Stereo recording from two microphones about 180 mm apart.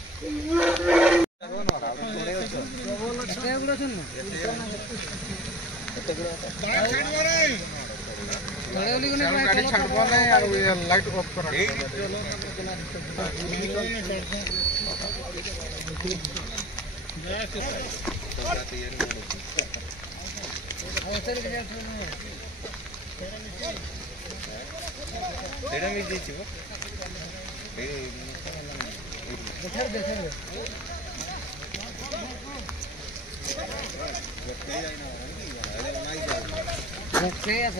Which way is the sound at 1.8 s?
65° left (ahead or behind).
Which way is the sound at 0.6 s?
5° right (ahead or behind).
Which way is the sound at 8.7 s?
55° left (ahead or behind).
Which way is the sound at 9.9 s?
25° left (ahead or behind).